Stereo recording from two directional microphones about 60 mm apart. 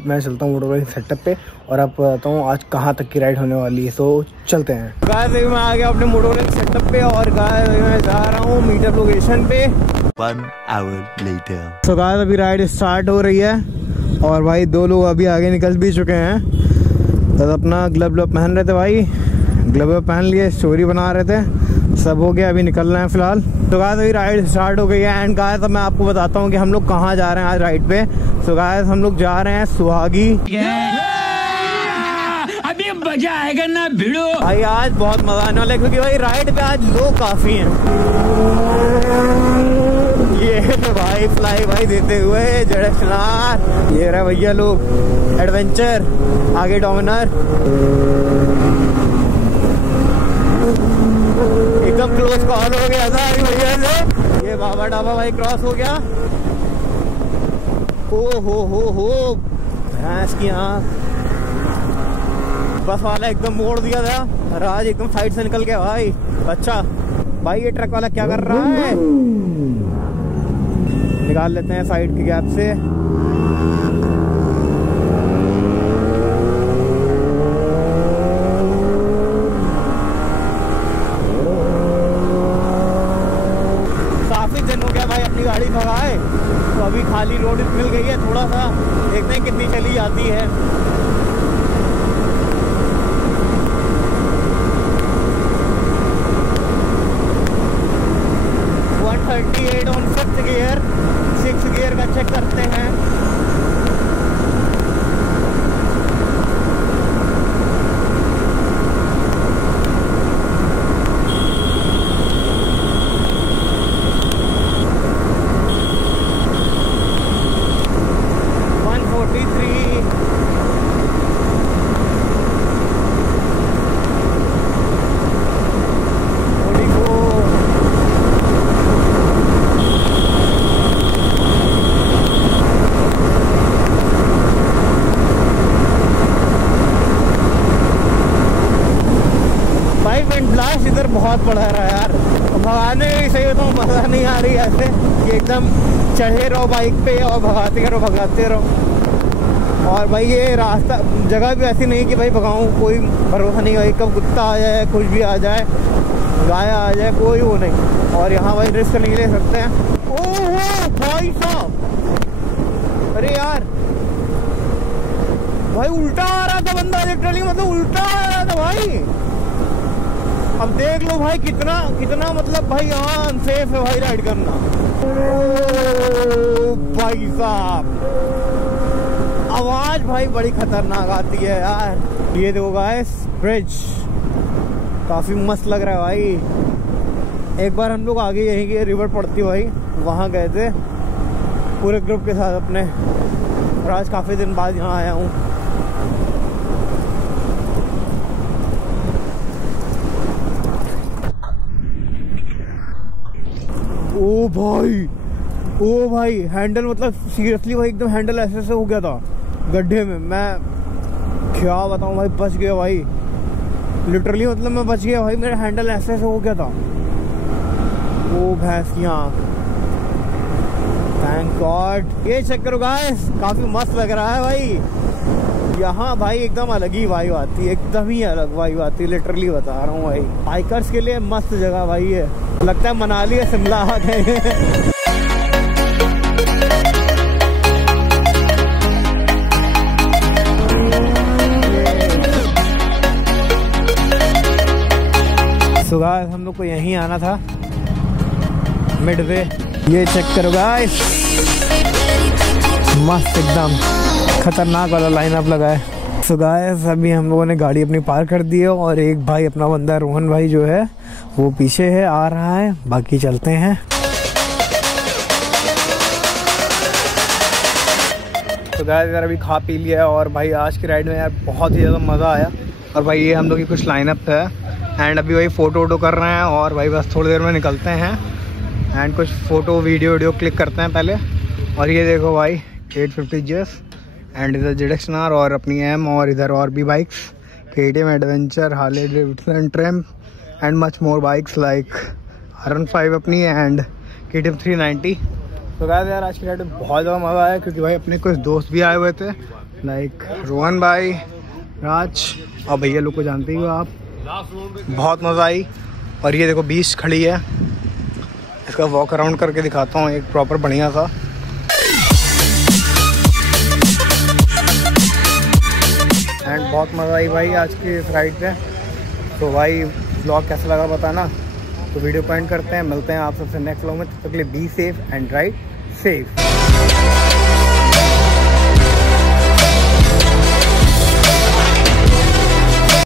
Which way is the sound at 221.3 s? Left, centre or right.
Left.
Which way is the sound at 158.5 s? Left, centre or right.
Left.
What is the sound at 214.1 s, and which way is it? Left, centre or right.
Speech, left.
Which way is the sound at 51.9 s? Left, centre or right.
Left.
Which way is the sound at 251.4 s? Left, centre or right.
Centre.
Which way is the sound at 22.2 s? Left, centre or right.
Left.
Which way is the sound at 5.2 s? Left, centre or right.
Left.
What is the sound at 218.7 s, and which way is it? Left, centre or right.
Speech, left.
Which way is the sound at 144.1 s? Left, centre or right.
Left.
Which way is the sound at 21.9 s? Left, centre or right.
Centre.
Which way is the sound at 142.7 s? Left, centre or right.
Left.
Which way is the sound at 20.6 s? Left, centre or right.
Centre.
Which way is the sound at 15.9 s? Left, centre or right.
Left.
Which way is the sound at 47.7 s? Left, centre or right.
Right.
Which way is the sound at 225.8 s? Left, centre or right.
Left.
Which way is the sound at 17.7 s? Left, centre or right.
Centre.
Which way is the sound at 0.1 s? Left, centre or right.
Right.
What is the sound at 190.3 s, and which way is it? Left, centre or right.
Speech, left.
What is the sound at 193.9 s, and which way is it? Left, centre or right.
Speech, left.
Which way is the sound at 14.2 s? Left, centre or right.
Centre.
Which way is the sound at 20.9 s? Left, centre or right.
Left.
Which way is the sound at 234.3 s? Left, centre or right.
Centre.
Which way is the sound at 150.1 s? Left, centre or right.
Left.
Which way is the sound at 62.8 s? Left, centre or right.
Left.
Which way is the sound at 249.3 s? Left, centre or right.
Centre.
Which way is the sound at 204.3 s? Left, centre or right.
Left.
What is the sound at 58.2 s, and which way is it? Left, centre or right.
Speech, left.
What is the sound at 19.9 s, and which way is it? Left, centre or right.
Speech, left.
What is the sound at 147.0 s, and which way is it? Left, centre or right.
Speech, left.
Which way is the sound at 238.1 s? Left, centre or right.
Centre.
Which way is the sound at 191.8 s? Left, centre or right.
Left.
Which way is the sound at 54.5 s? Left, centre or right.
Left.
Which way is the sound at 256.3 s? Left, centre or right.
Left.